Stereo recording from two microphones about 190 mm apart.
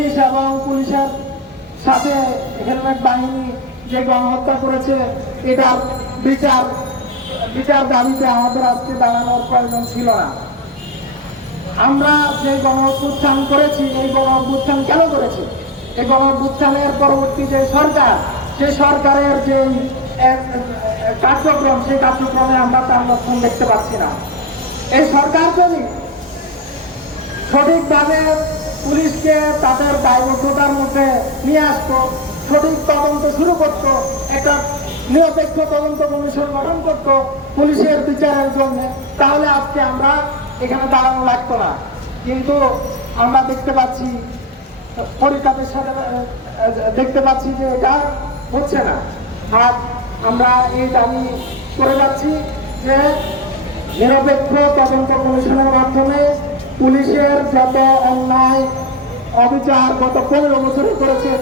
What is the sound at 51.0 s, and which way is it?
Speech, 45° right (ahead or behind).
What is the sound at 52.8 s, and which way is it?
Speech, 50° right (ahead or behind).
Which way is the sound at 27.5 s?
50° right (ahead or behind).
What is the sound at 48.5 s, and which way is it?
Speech, 50° right (ahead or behind).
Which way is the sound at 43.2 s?
40° right (ahead or behind).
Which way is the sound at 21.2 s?
55° right (ahead or behind).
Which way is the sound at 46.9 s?
45° right (ahead or behind).